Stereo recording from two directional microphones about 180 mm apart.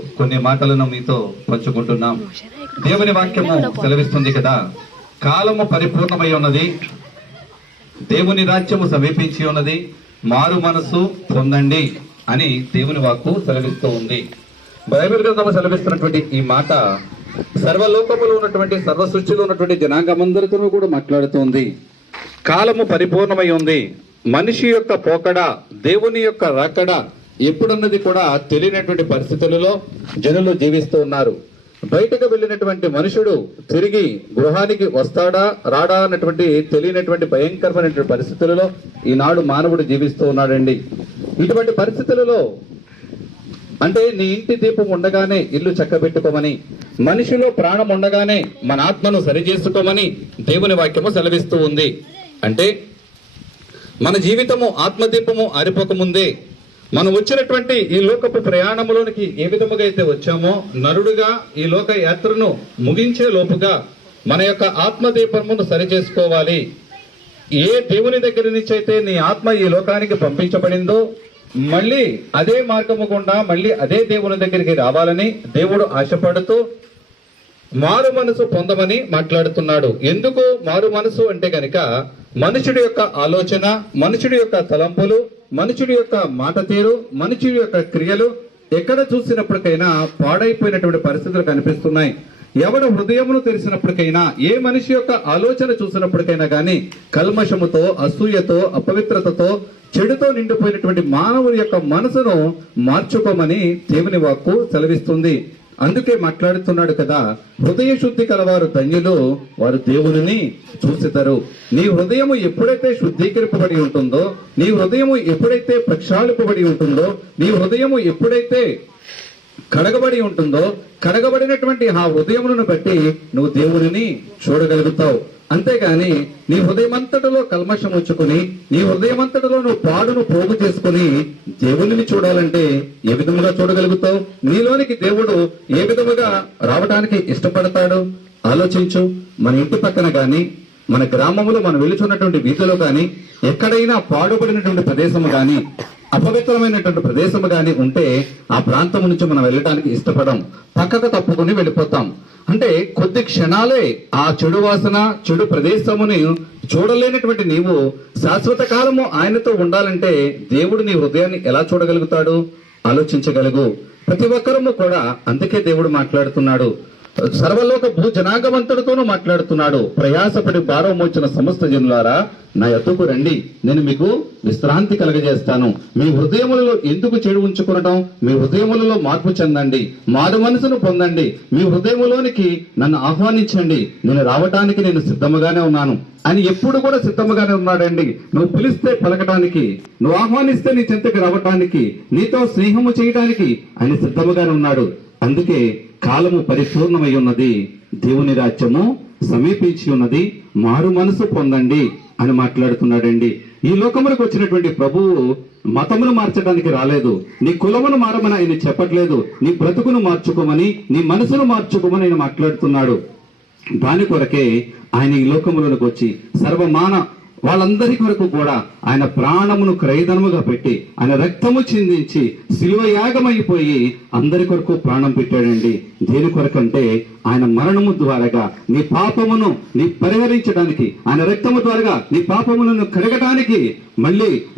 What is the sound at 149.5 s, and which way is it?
Speech, 25° left (ahead or behind).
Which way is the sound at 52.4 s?
15° left (ahead or behind).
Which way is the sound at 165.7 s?
30° left (ahead or behind).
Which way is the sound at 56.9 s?
25° left (ahead or behind).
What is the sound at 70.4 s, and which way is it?
Speech, 10° right (ahead or behind).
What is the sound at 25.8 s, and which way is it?
A man's voice, 10° left (ahead or behind).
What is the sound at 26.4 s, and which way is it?
Speech, 30° left (ahead or behind).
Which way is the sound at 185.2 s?
15° left (ahead or behind).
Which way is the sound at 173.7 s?
40° left (ahead or behind).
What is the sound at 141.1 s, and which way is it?
A man's voice, 35° left (ahead or behind).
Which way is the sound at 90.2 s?
55° left (ahead or behind).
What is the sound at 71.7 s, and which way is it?
A man's voice, 30° right (ahead or behind).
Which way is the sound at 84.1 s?
60° left (ahead or behind).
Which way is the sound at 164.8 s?
40° left (ahead or behind).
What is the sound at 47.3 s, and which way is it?
A man's voice, 45° left (ahead or behind).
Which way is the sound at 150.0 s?
10° left (ahead or behind).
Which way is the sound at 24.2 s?
10° right (ahead or behind).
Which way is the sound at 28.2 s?
40° left (ahead or behind).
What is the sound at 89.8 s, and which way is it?
Speech, 30° left (ahead or behind).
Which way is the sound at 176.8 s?
35° left (ahead or behind).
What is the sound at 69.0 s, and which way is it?
A man's voice, 10° left (ahead or behind).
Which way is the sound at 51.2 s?
40° left (ahead or behind).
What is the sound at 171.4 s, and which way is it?
A man's voice, 25° left (ahead or behind).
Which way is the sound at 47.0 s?
30° left (ahead or behind).